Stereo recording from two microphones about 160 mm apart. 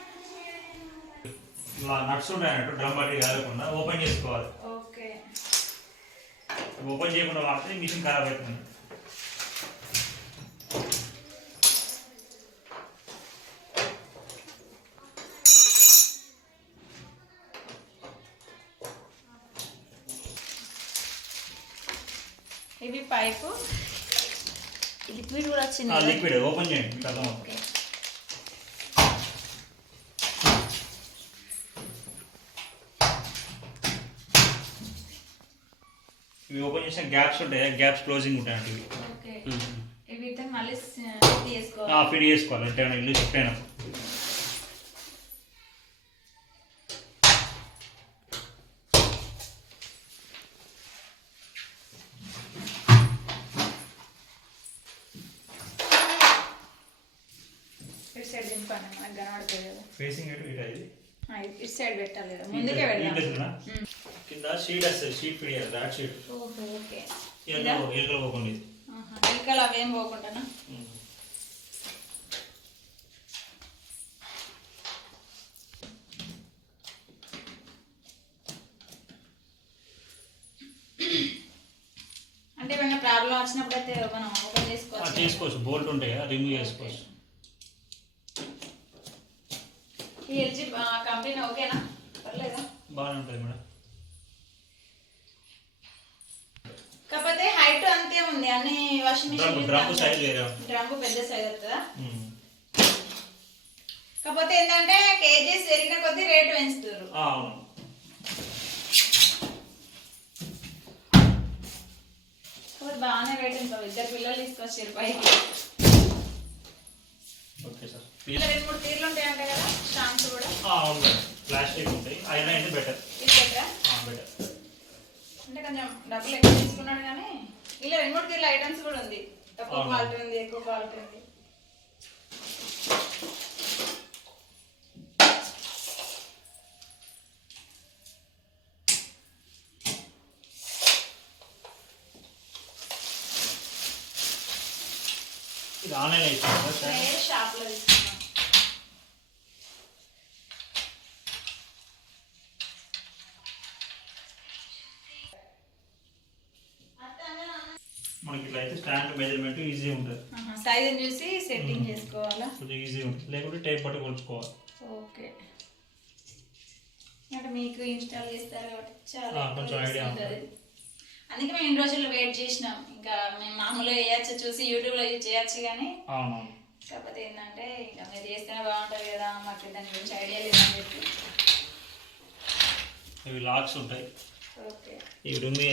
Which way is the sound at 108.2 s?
Centre (ahead or behind).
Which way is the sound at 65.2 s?
20° left (ahead or behind).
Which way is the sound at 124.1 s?
20° left (ahead or behind).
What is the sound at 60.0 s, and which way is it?
Speech, 80° left.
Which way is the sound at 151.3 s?
Centre (ahead or behind).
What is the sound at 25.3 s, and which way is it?
Speech, 40° left (ahead or behind).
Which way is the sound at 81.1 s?
Centre (ahead or behind).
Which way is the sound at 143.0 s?
Centre (ahead or behind).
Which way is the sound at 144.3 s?
Centre (ahead or behind).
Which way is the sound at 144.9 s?
Centre (ahead or behind).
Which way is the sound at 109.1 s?
Centre (ahead or behind).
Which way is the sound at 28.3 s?
Centre (ahead or behind).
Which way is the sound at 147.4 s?
Centre (ahead or behind).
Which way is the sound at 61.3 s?
90° left.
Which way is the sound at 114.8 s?
Centre (ahead or behind).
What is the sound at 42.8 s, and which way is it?
Speech, 65° left (ahead or behind).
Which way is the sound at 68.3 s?
40° left (ahead or behind).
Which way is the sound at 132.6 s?
Centre (ahead or behind).